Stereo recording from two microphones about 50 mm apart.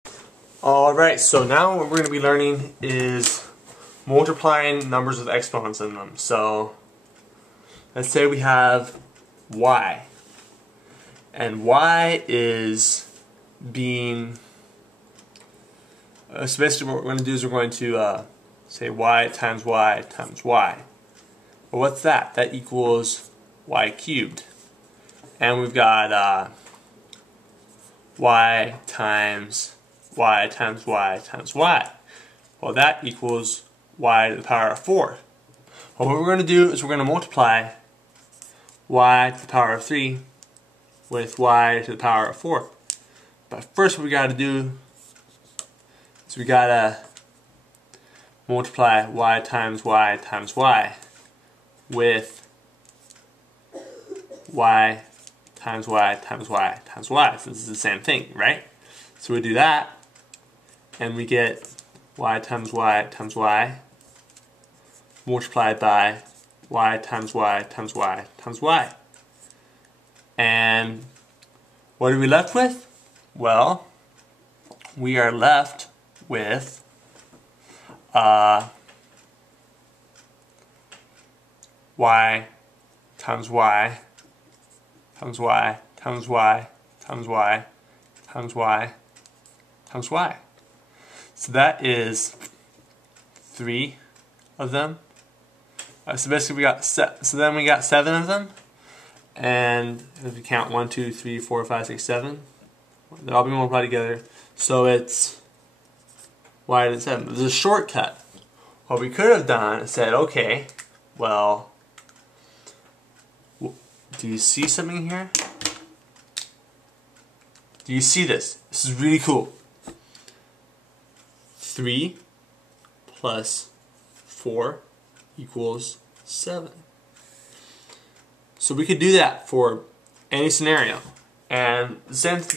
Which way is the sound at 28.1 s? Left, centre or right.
Centre.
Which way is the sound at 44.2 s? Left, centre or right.
Centre.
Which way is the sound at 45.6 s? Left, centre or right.
Centre.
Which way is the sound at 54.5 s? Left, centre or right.
Centre.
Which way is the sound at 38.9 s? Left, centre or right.
Centre.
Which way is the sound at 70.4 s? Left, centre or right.
Centre.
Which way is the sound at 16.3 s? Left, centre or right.
Centre.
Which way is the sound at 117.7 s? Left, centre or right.
Centre.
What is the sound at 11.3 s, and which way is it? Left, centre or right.
Speech, centre.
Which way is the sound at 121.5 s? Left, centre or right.
Centre.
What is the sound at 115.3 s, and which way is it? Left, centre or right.
Typewriter, centre.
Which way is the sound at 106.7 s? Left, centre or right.
Centre.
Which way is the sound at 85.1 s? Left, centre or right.
Centre.